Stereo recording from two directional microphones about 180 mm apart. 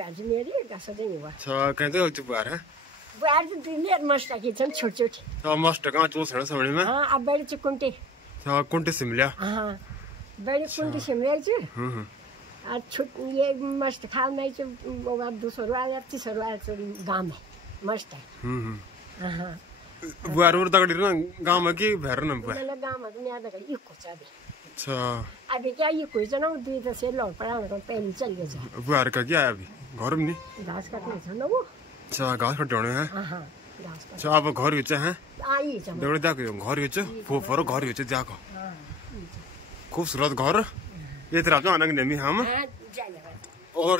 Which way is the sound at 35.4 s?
25° right (ahead or behind).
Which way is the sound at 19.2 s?
25° right (ahead or behind).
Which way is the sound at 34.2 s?
10° right (ahead or behind).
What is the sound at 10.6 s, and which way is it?
A man's voice, 10° right (ahead or behind).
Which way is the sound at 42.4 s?
45° right (ahead or behind).